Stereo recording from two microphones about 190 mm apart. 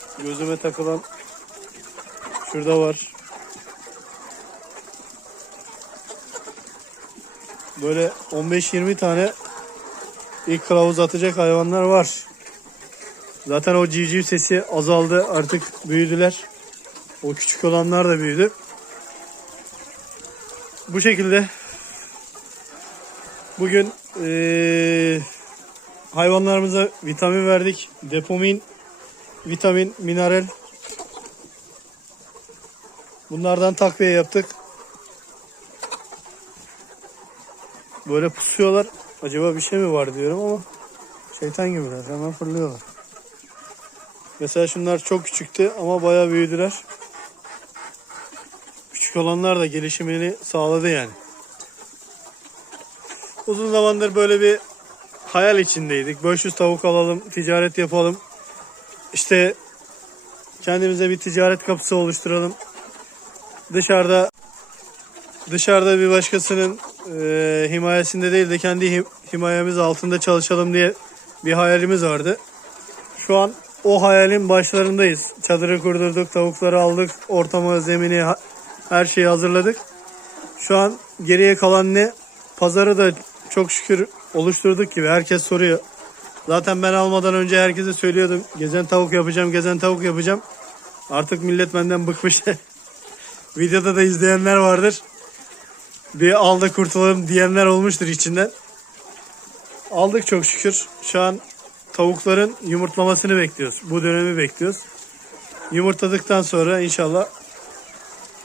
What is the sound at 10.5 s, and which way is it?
Speech, centre (ahead or behind).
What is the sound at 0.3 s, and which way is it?
Speech, 5° left (ahead or behind).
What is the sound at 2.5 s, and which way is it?
Speech, 10° left (ahead or behind).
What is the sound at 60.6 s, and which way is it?
Speech, 20° left (ahead or behind).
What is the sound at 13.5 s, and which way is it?
Speech, 10° left (ahead or behind).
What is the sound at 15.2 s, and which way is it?
Speech, 20° left (ahead or behind).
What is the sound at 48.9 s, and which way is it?
Speech, 10° left (ahead or behind).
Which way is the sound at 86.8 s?
Centre (ahead or behind).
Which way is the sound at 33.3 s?
20° left (ahead or behind).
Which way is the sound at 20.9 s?
10° left (ahead or behind).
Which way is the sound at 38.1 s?
10° left (ahead or behind).